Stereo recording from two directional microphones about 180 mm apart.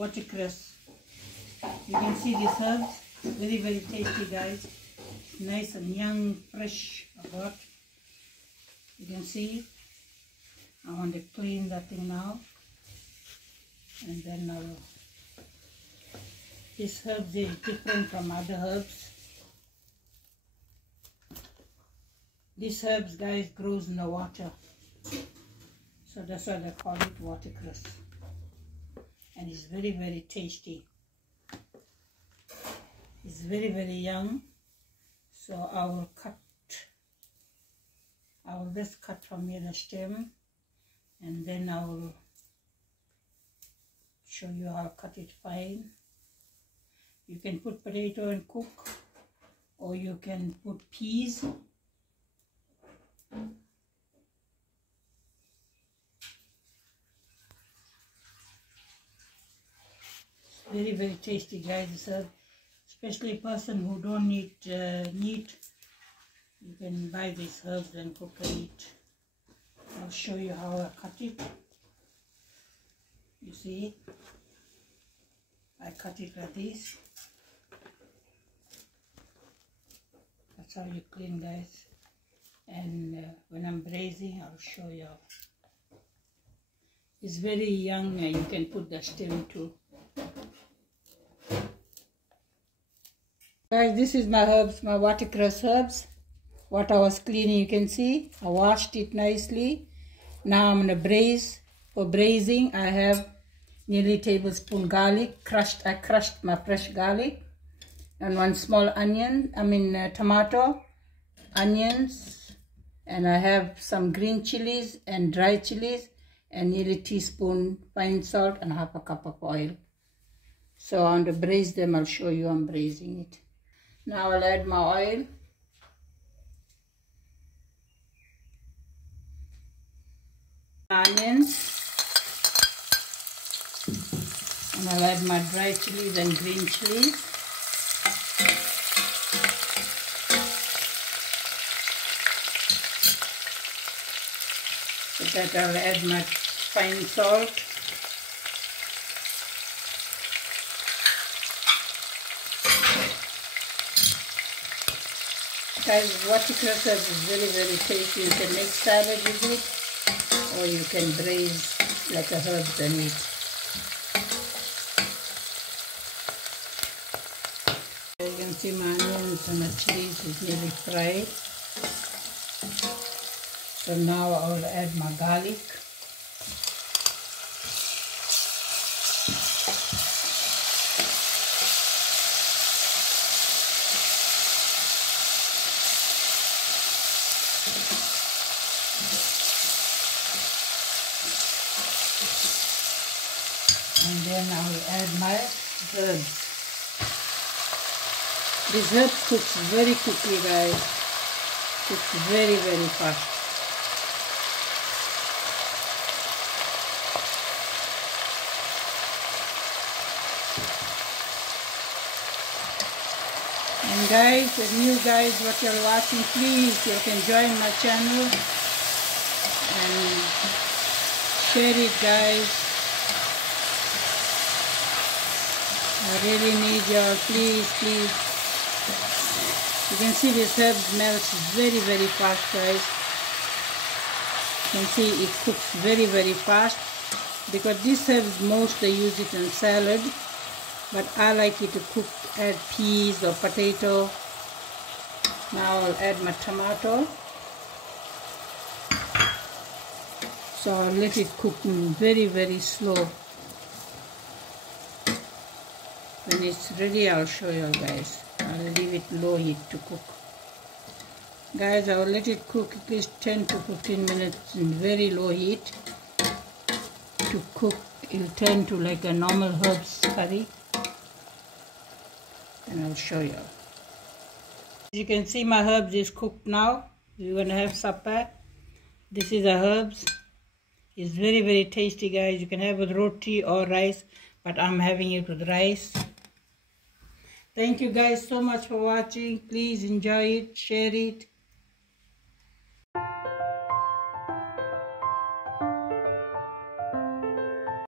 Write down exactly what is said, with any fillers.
watercress. You can see these herbs, very very tasty guys, nice and young, fresh about. You can see I want to clean that thing now, and then I'll, this herbs is different from other herbs. These herbs guys grows in the water, so that's why they call it watercress, and it's very very tasty. It's very very young, so I will cut, I will just cut from here the stem, and then I will show you how to cut it fine. You can put potato and cook, or you can put peas. Very very tasty guys, this herb. Especially a person who don't need uh, meat, you can buy these herbs and cook and eat. I'll show you how I cut it. You see, I cut it like this. That's how you clean guys. And uh, when I'm braising, I'll show you. It's very young, and you can put the stem too. Guys, this is my herbs, my watercress herbs. What I was cleaning, you can see. I washed it nicely. Now I'm going to braise. For braising, I have nearly a tablespoon garlic. Crushed, I crushed my fresh garlic. And one small onion, I mean uh, tomato, onions. And I have some green chilies and dry chilies. And nearly a teaspoon fine salt and half a cup of oil. So I want to braise them. I'll show you I'm braising it. Now I'll add my oil. Onions. And I'll add my dry chilies and green chilies. With that I'll add my fine salt. Guys, watercress is very very tasty. You can make salad with it, or you can braise like a herbs and eat. You can see my onions and my chilies is nearly fried. So now I will add my garlic. And then I will add my herbs. This herb cooks very quickly guys. Cooks very very fast. And guys, the new guys what you're watching, please you can join my channel and share it guys. I really need y'all, please, please. You can see this herb melts very, very fast, guys. You can see it cooks very, very fast. Because this herbs, most they use it in salad. But I like it to cook, add peas or potato. Now I'll add my tomato. So I'll let it cook very, very slow. When it's ready, I'll show you guys. I'll leave it low heat to cook. Guys, I'll let it cook at least ten to fifteen minutes in very low heat. To cook, it'll turn to like a normal herbs curry. And I'll show you. As you can see, my herbs is cooked now. We're going to have supper. This is the herbs. It's very, very tasty, guys. You can have with roti or rice, but I'm having it with rice. Thank you guys so much for watching. Please enjoy it, share it.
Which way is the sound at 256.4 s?
65° right (ahead or behind).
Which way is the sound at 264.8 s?
60° right (ahead or behind).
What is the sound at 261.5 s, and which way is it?
Speech, 60° right (ahead or behind).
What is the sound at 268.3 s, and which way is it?
Stir, 30° right (ahead or behind).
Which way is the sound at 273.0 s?
65° right (ahead or behind).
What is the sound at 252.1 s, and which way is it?
Speech, 55° right (ahead or behind).